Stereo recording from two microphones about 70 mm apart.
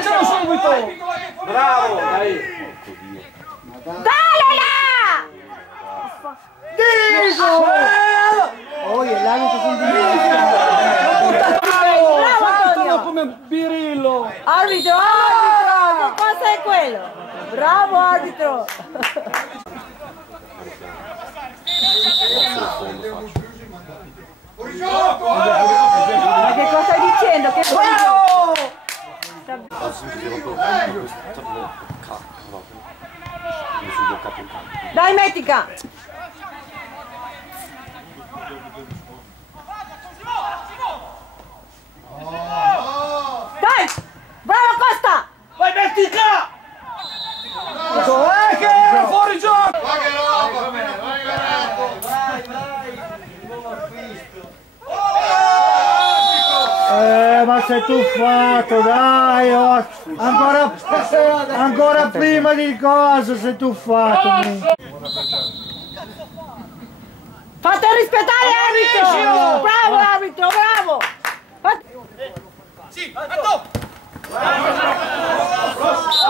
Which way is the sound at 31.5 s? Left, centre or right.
Centre.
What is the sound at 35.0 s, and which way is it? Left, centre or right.
A woman's voice, left.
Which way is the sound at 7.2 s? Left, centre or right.
Centre.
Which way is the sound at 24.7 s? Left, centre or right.
Centre.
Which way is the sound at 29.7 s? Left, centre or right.
Centre.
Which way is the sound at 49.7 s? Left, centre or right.
Centre.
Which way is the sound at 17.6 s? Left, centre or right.
Left.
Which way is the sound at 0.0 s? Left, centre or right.
Centre.